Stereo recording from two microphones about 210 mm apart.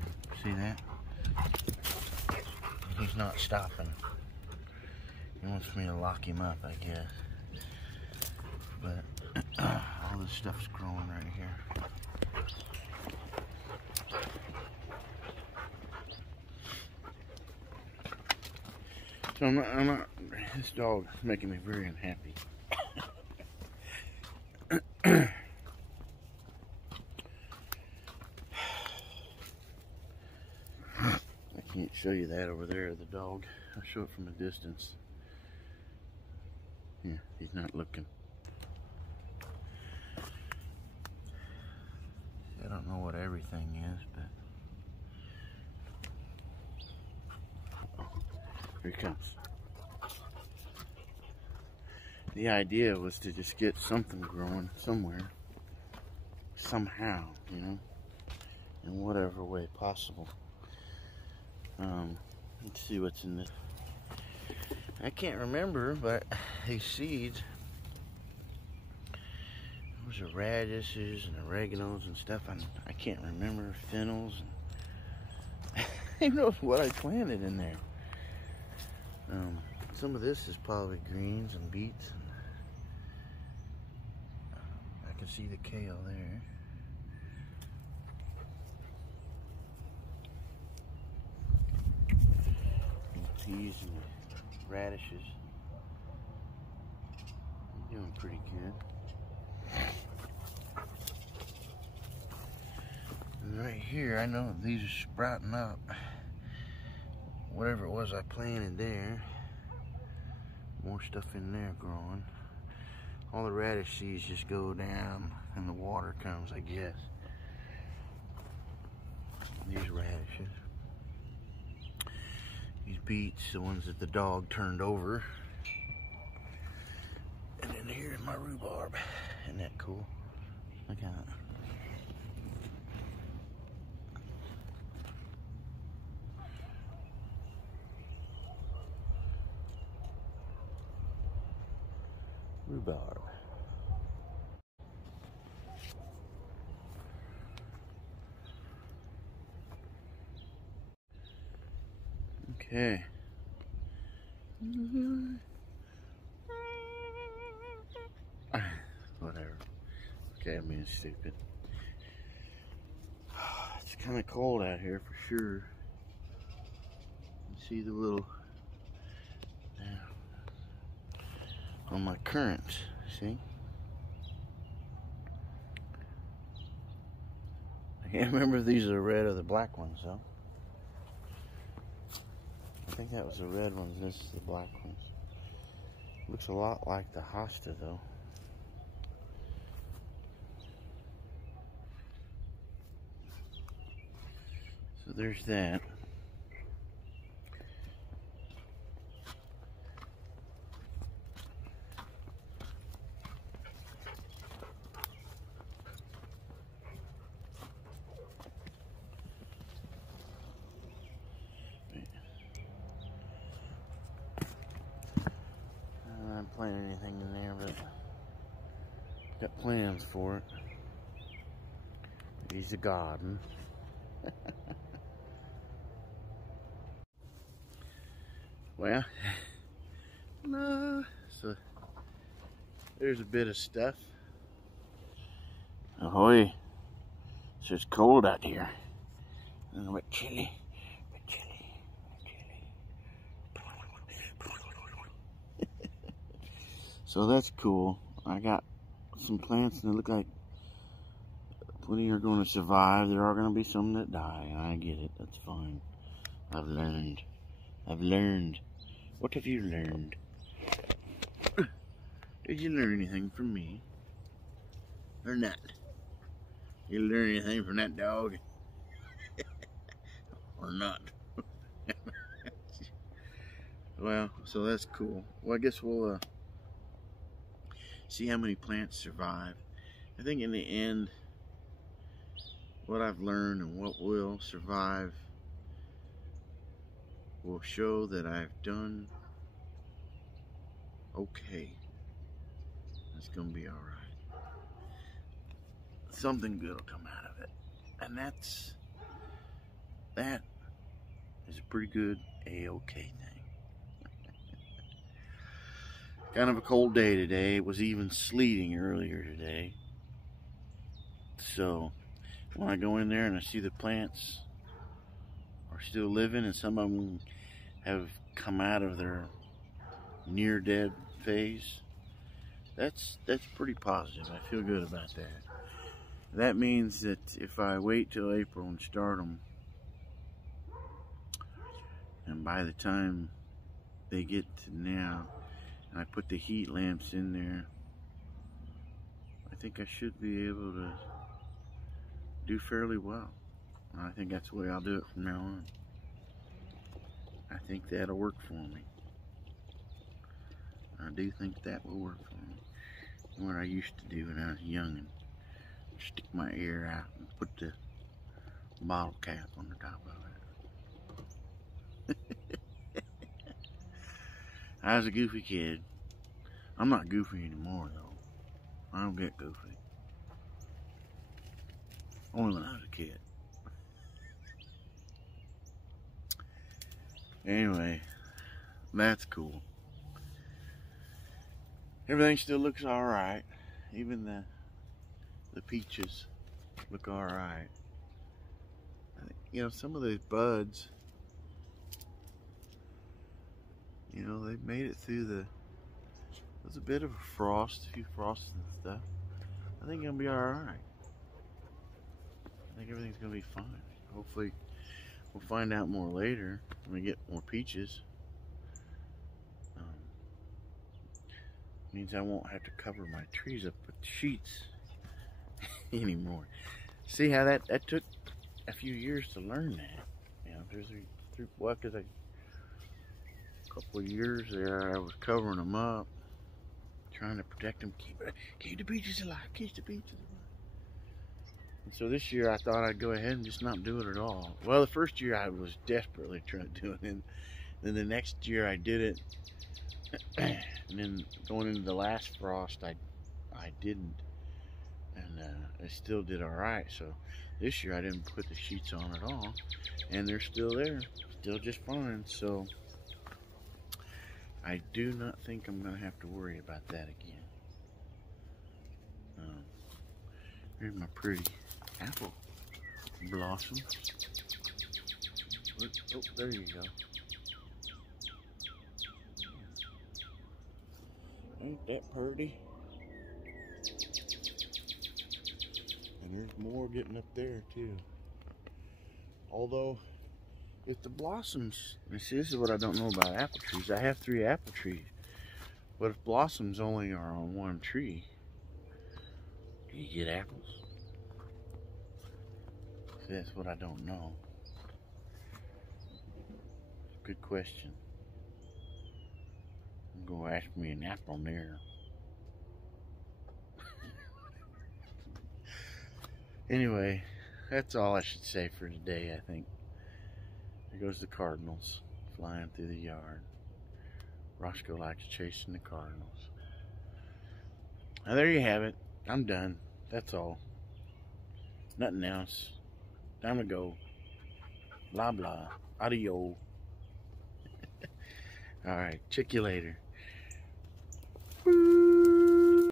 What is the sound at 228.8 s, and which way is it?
Speech, 5° left (ahead or behind).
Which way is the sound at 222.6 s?
15° left (ahead or behind).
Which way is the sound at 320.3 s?
5° left (ahead or behind).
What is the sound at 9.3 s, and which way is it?
Wild animals, 5° left (ahead or behind).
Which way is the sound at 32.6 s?
5° right (ahead or behind).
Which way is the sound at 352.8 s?
Centre (ahead or behind).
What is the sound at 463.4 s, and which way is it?
Speech, 5° left (ahead or behind).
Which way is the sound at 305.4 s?
Centre (ahead or behind).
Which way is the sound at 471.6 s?
25° right (ahead or behind).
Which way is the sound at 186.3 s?
15° left (ahead or behind).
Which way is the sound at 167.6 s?
Centre (ahead or behind).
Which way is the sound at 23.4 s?
10° left (ahead or behind).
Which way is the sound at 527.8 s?
5° left (ahead or behind).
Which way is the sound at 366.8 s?
10° left (ahead or behind).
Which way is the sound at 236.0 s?
5° left (ahead or behind).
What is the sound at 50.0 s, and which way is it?
Pant, 30° left (ahead or behind).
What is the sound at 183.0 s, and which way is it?
Speech, 15° left (ahead or behind).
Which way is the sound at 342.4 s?
10° left (ahead or behind).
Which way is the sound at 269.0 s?
Centre (ahead or behind).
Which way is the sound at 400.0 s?
10° left (ahead or behind).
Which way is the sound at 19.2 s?
5° left (ahead or behind).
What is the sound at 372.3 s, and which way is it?
Speech, 10° left (ahead or behind).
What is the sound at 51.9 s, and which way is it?
Speech, 10° left (ahead or behind).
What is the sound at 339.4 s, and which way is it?
A man's voice, 10° left (ahead or behind).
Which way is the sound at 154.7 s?
5° left (ahead or behind).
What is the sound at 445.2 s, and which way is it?
Speech, centre (ahead or behind).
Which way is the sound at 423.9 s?
5° left (ahead or behind).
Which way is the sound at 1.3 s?
20° right (ahead or behind).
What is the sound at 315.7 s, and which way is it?
Speech, 5° left (ahead or behind).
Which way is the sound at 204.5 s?
10° left (ahead or behind).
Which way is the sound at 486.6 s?
Centre (ahead or behind).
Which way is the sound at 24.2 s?
5° left (ahead or behind).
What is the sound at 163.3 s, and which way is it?
Speech, 10° left (ahead or behind).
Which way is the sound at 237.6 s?
10° left (ahead or behind).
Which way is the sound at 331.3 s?
10° left (ahead or behind).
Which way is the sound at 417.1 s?
5° left (ahead or behind).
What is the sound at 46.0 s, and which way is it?
Vehicle, 10° left (ahead or behind).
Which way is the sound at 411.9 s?
10° left (ahead or behind).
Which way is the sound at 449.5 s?
55° left (ahead or behind).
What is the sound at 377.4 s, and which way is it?
Speech, 10° left (ahead or behind).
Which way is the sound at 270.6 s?
Centre (ahead or behind).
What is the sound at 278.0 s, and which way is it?
Speech, centre (ahead or behind).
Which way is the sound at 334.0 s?
10° left (ahead or behind).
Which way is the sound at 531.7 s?
Centre (ahead or behind).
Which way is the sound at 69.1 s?
5° left (ahead or behind).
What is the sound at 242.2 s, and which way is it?
Bird, 10° left (ahead or behind).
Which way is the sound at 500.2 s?
5° left (ahead or behind).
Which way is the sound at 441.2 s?
25° left (ahead or behind).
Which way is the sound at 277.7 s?
Centre (ahead or behind).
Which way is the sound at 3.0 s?
5° left (ahead or behind).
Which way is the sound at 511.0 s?
10° left (ahead or behind).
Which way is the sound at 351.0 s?
Centre (ahead or behind).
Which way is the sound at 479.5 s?
35° right (ahead or behind).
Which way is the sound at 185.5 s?
20° left (ahead or behind).